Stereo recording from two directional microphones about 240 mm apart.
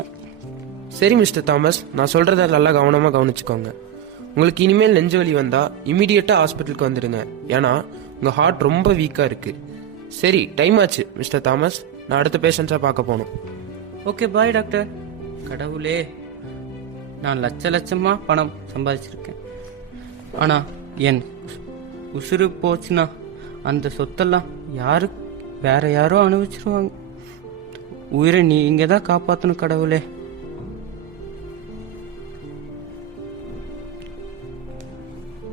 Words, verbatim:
சரி mister Thomas, நான் சொல்றத நல்லா கவனமா கவனிச்சுக்கோங்க. உங்களுக்கு இனிமேல் நெஞ்சு வலி வந்தா இமீடியட்டா ஹாஸ்பிட்டலுக்கு வந்துடுங்க. ஏன்னா உங்க ஹார்ட் ரொம்ப வீக்கா இருக்கு. சரி, டைம் ஆச்சு மிஸ்டர் தாமஸ், நான் அடுத்த பேஷண்ட்ஸா பார்க்க போகணும். ஓகே, பாய் டாக்டர். கடவுளே, நான் லட்ச லட்சமா பணம் சம்பாதிச்சிருக்கேன். ஆனா என் உசுறு போச்சுன்னா அந்த சொத்தெல்லாம் யாரு வேற யாரோ அனுபவிச்சிருவாங்க. உயிரை நீங்க தான் காப்பாற்றணும் கடவுளே.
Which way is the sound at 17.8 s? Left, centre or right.
Right.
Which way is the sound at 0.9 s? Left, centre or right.
Right.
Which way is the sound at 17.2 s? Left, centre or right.
Right.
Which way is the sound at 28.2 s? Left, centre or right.
Right.